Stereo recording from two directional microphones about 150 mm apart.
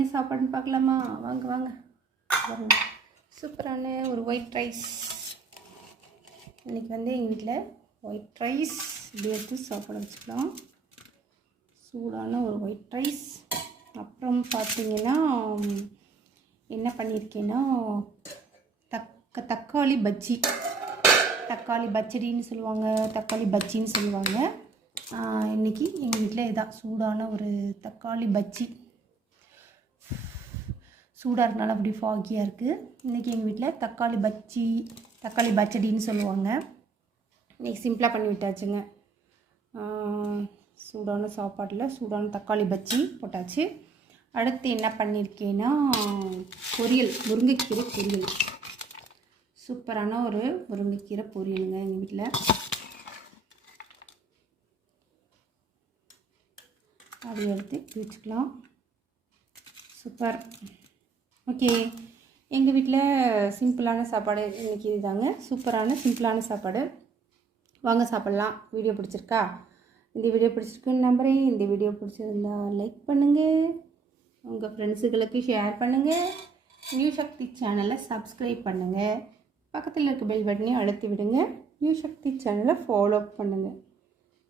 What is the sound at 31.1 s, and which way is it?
A woman's voice, 15° right (ahead or behind).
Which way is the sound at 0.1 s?
25° right (ahead or behind).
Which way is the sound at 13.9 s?
20° right (ahead or behind).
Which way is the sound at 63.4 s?
15° right (ahead or behind).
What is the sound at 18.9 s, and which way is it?
Speech, 15° right (ahead or behind).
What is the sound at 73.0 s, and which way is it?
A woman's voice, 25° right (ahead or behind).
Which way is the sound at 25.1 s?
20° right (ahead or behind).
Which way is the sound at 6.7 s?
25° right (ahead or behind).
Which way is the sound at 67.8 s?
20° right (ahead or behind).